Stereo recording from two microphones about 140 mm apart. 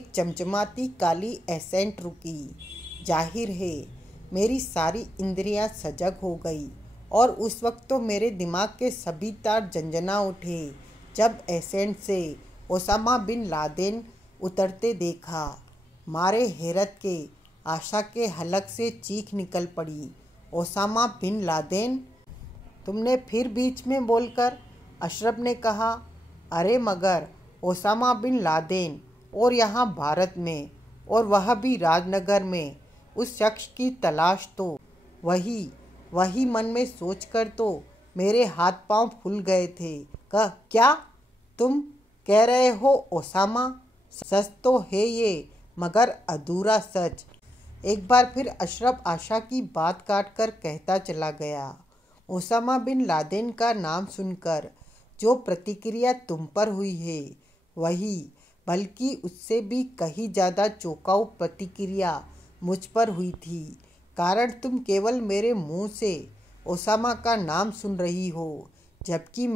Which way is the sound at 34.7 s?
10° left (ahead or behind).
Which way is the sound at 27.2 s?
15° left (ahead or behind).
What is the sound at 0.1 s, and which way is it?
A woman's voice, 5° left (ahead or behind).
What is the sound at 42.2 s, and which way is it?
Speech, 10° left (ahead or behind).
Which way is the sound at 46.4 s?
10° left (ahead or behind).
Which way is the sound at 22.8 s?
25° left (ahead or behind).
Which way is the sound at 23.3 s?
30° left (ahead or behind).